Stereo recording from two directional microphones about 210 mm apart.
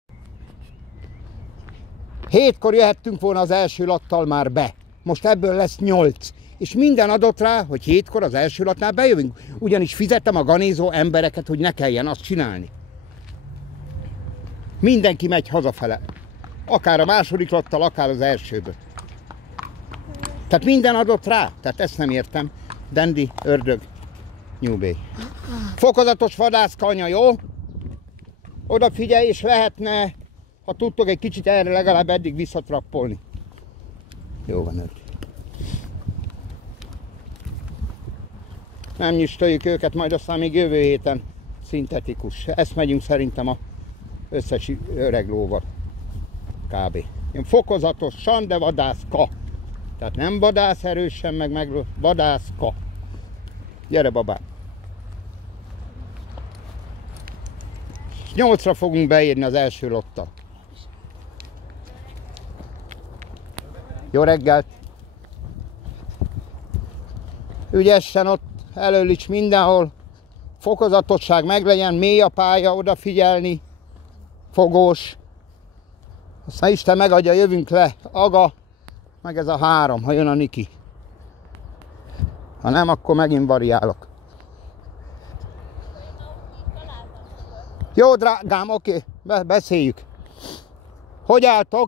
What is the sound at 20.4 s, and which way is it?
Speech, 30° left (ahead or behind).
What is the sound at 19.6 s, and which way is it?
Clip-clop, 45° right (ahead or behind).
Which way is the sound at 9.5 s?
10° left (ahead or behind).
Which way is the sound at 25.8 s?
30° left (ahead or behind).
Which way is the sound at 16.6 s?
35° left (ahead or behind).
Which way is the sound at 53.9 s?
25° left (ahead or behind).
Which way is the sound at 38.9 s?
30° left (ahead or behind).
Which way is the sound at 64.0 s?
25° left (ahead or behind).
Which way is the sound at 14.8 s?
30° left (ahead or behind).